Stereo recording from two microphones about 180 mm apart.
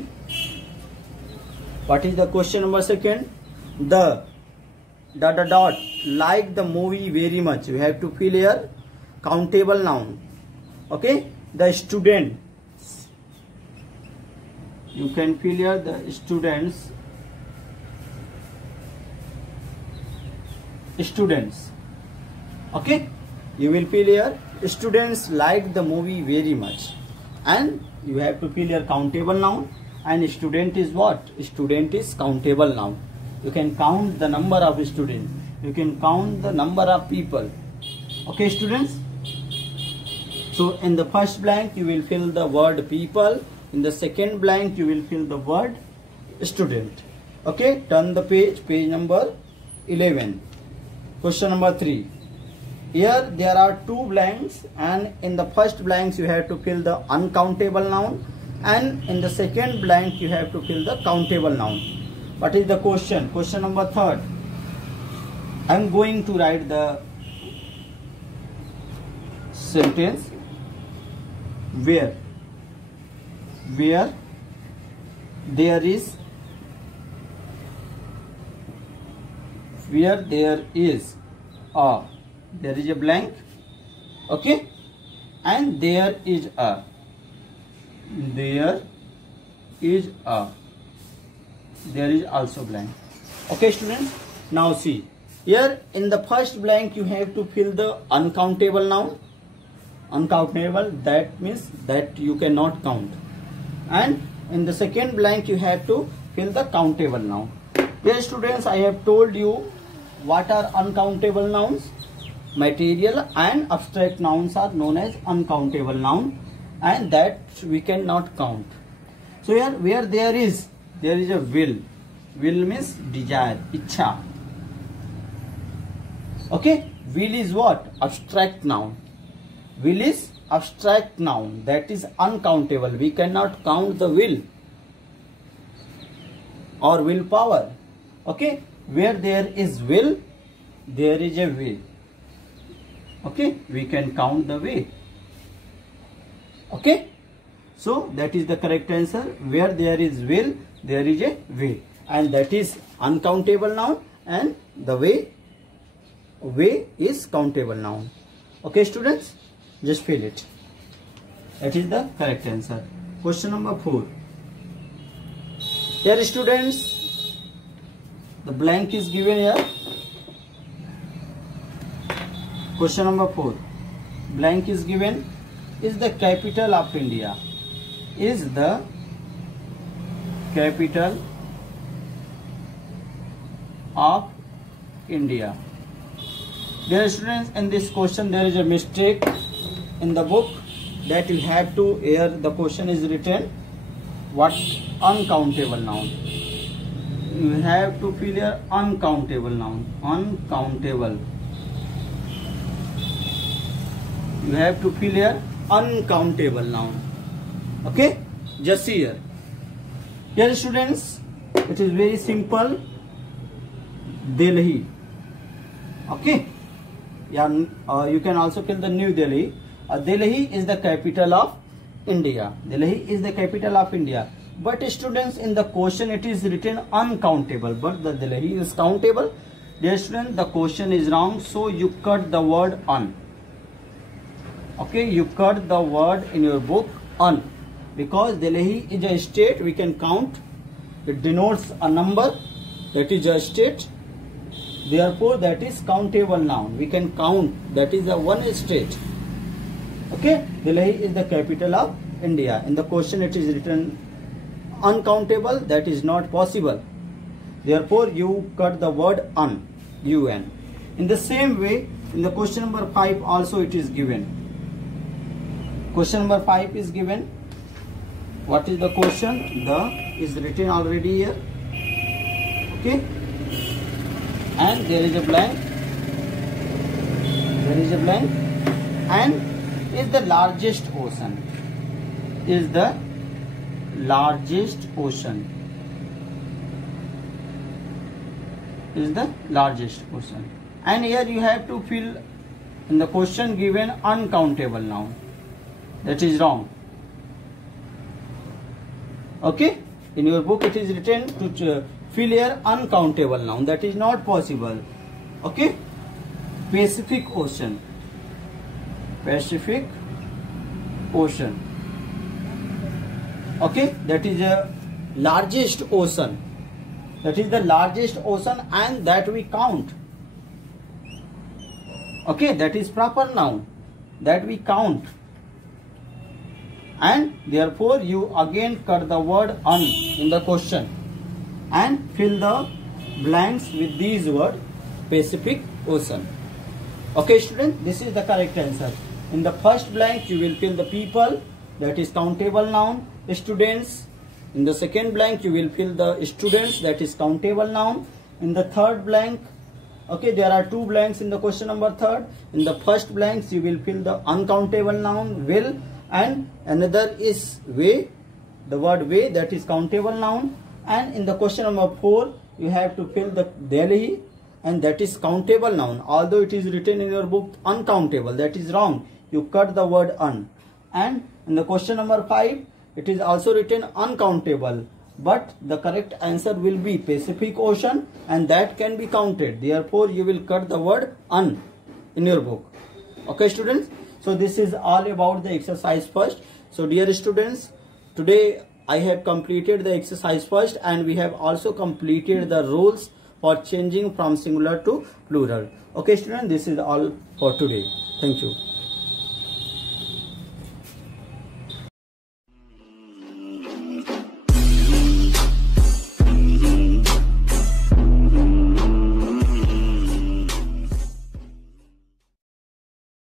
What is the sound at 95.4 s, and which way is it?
Speech, 20° right (ahead or behind).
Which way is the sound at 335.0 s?
35° right (ahead or behind).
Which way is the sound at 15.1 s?
20° right (ahead or behind).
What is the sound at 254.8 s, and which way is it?
A man's voice, 25° right (ahead or behind).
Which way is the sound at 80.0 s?
25° right (ahead or behind).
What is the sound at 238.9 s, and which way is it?
Speech, 25° right (ahead or behind).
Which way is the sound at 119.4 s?
15° right (ahead or behind).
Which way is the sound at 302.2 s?
35° right (ahead or behind).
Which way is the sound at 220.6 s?
20° right (ahead or behind).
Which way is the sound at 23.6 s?
35° right (ahead or behind).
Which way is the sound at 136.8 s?
30° right (ahead or behind).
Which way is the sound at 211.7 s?
15° right (ahead or behind).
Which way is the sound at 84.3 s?
25° right (ahead or behind).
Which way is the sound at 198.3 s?
5° left (ahead or behind).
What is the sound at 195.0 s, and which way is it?
Speech, 20° right (ahead or behind).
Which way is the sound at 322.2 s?
10° right (ahead or behind).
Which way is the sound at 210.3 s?
30° right (ahead or behind).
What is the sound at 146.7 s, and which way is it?
Speech, 25° right (ahead or behind).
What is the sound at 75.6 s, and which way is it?
Speech, 25° right (ahead or behind).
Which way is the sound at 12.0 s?
30° right (ahead or behind).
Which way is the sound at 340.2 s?
35° right (ahead or behind).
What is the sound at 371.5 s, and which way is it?
Speech, 30° right (ahead or behind).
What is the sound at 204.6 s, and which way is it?
Speech, centre (ahead or behind).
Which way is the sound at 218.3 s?
30° right (ahead or behind).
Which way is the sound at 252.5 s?
20° right (ahead or behind).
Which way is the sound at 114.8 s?
20° right (ahead or behind).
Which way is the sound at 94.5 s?
40° right (ahead or behind).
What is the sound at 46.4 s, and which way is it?
Speech, 25° right (ahead or behind).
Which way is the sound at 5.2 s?
15° right (ahead or behind).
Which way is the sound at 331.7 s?
15° right (ahead or behind).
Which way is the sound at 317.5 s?
30° right (ahead or behind).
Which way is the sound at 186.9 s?
5° right (ahead or behind).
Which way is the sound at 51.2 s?
30° right (ahead or behind).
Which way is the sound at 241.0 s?
20° right (ahead or behind).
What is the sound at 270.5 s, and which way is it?
A man's voice, 20° right (ahead or behind).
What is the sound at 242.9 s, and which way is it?
Speech, 30° right (ahead or behind).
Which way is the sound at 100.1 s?
25° right (ahead or behind).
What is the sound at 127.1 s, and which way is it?
Speech, 25° right (ahead or behind).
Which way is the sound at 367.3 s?
25° right (ahead or behind).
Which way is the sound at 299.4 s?
20° right (ahead or behind).